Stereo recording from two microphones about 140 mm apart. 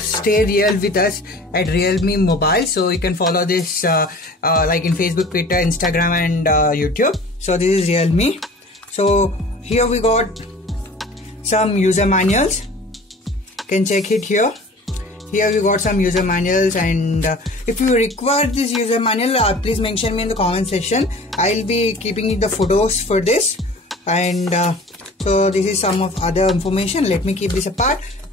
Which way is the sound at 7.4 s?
55° left (ahead or behind).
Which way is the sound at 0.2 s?
90° left.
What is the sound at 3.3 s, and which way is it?
Speech, 90° left.